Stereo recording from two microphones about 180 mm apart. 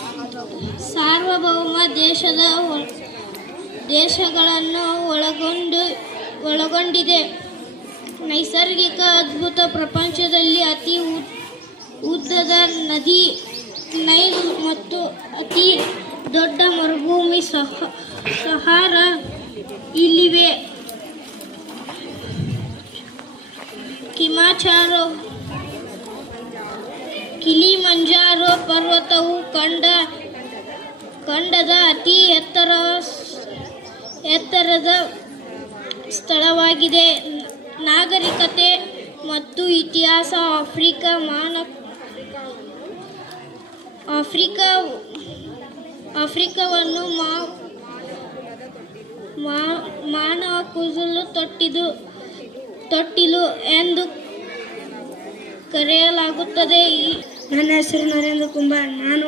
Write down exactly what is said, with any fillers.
ಸಾರ್ವಭೌಮ ದೇಶದ ದೇಶಗಳನ್ನು ಒಳಗೊಂಡು ಒಳಗೊಂಡಿದೆ. ನೈಸರ್ಗಿಕ ಅದ್ಭುತ ಪ್ರಪಂಚದಲ್ಲಿ ಅತಿ ಉದ್ದದ ನದಿ ನೈಲ್ ಮತ್ತು ಅತಿ ದೊಡ್ಡ ಮರುಭೂಮಿ ಸಹಾರಾ ಇಲ್ಲಿವೆ. ಕಿಮಾಚಾರೋ ಕಿಲಿಮಂಜಾರೋ ಪರ್ವತವು ಕಂಡ ಖಂಡದ ಅತಿ ಎತ್ತರ ಎತ್ತರದ ಸ್ಥಳವಾಗಿದೆ. ನಾಗರಿಕತೆ ಮತ್ತು ಇತಿಹಾಸ ಆಫ್ರಿಕಾ ಮಾನ ಆಫ್ರಿಕಾ ಆಫ್ರಿಕಾವನ್ನು ಮಾನವ ಕೂದಲು ತೊಟ್ಟಿದು ತೊಟ್ಟಿಲು ಎಂದು ಕರೆಯಲಾಗುತ್ತದೆ. ನನ್ನ ಹೆಸರು ನರೇಂದ್ರ ಕುಂಬಾರ್. ನಾನು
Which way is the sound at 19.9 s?
45° left (ahead or behind).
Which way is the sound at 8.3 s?
35° left (ahead or behind).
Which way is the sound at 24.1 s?
35° left (ahead or behind).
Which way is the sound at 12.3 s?
35° left (ahead or behind).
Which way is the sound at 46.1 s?
35° left (ahead or behind).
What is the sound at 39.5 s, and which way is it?
A woman's voice, 35° left (ahead or behind).